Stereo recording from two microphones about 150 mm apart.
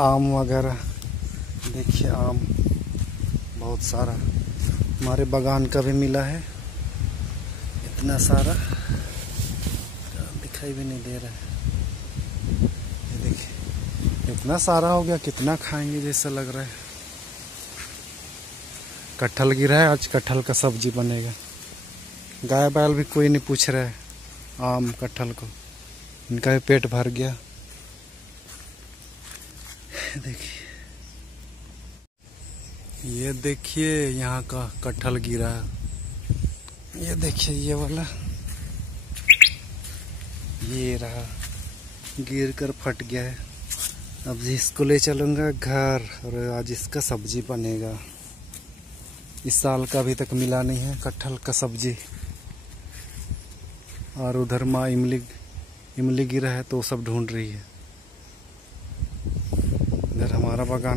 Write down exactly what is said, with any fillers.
आम वगैरह देखिए, आम बहुत सारा हमारे बागान का भी मिला है, इतना सारा दिखाई भी नहीं दे रहा है। ये देखिए इतना सारा हो गया, कितना खाएंगे जैसा लग रहा है। कटहल गिरा है, आज कटहल का सब्जी बनेगा। गाय बैल भी कोई नहीं पूछ रहा है आम कटहल को, इनका भी पेट भर गया। देखिए ये देखिए यहाँ का कटहल गिरा है। ये देखिए ये वाला, ये रहा गिर कर फट गया है। अब इसको ले चलूँगा घर और आज इसका सब्जी बनेगा। इस साल का अभी तक मिला नहीं है कटहल का सब्जी। और उधर माँ इमली इमली गिरा है तो सब ढूंढ रही है। इधर हमारा बागान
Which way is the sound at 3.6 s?
5° left (ahead or behind).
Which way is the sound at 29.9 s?
5° right (ahead or behind).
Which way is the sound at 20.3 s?
35° right (ahead or behind).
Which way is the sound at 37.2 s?
10° right (ahead or behind).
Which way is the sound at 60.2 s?
Centre (ahead or behind).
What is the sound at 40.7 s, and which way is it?
Speech, 5° right (ahead or behind).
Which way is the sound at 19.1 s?
20° right (ahead or behind).